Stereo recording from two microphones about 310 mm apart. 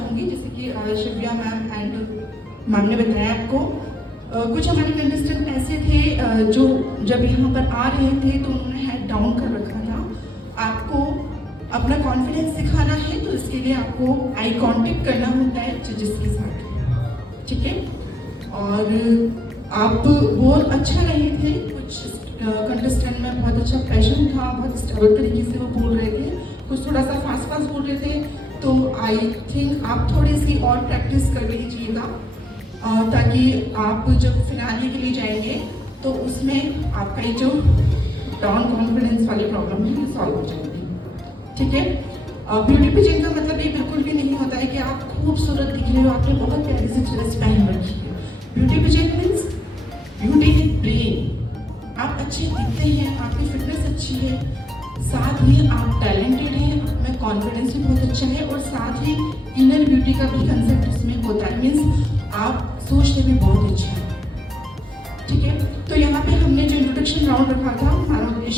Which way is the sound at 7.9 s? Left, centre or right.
Centre.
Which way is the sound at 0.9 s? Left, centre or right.
Centre.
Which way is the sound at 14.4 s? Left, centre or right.
Centre.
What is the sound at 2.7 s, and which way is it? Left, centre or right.
A woman's voice, centre.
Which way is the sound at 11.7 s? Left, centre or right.
Centre.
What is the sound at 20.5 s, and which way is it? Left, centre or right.
A woman's voice, centre.